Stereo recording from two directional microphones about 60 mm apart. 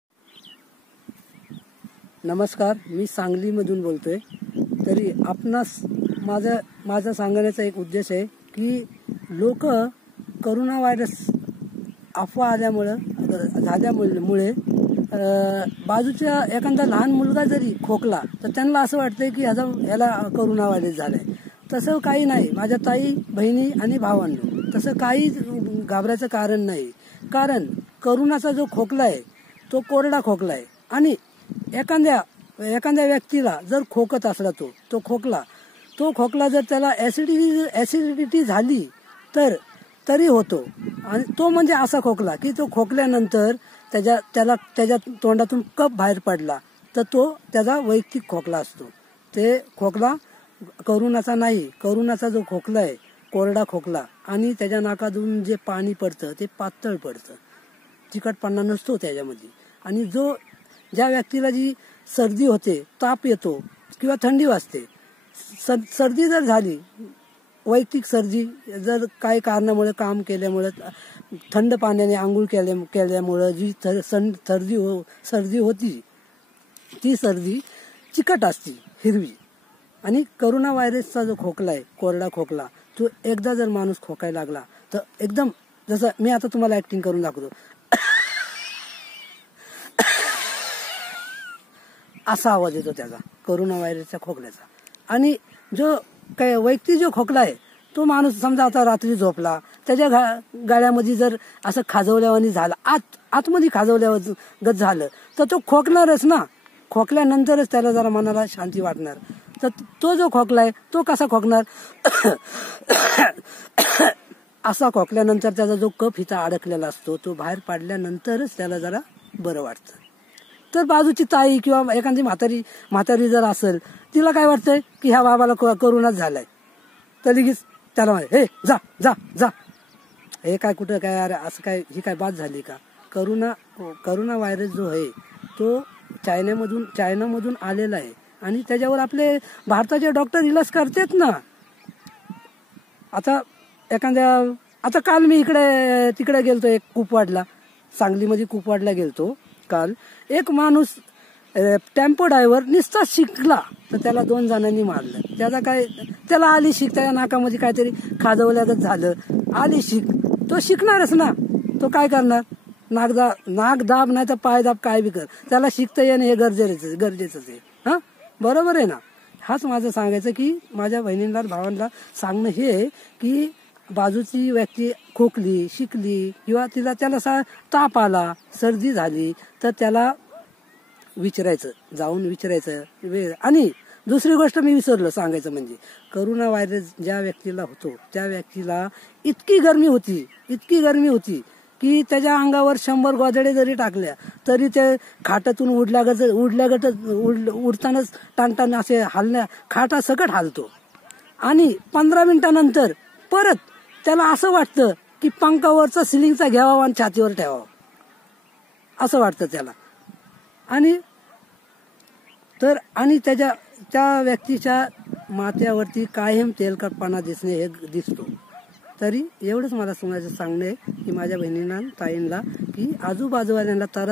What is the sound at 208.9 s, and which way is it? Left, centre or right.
Speech, left.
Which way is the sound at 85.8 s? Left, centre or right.
Left.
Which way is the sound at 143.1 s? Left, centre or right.
Left.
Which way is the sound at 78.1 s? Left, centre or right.
Left.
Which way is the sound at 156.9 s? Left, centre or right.
Left.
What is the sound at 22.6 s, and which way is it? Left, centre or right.
Speech, left.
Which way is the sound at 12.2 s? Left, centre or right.
Left.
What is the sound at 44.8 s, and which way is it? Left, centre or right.
Speech, left.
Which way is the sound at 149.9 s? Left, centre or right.
Left.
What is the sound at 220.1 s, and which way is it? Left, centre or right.
Speech, left.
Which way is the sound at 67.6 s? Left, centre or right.
Left.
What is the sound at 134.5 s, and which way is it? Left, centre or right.
Speech, left.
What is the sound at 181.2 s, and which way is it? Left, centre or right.
Speech, left.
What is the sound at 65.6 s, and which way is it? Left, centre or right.
Speech, left.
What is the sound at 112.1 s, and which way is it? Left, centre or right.
Cough, left.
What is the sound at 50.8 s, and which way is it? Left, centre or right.
Speech, left.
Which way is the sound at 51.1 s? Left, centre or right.
Left.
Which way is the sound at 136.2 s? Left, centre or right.
Left.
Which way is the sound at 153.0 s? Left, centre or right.
Left.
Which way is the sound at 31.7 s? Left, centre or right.
Left.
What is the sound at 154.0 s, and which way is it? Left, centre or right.
Speech, left.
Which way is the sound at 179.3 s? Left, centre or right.
Left.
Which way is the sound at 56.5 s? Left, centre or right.
Left.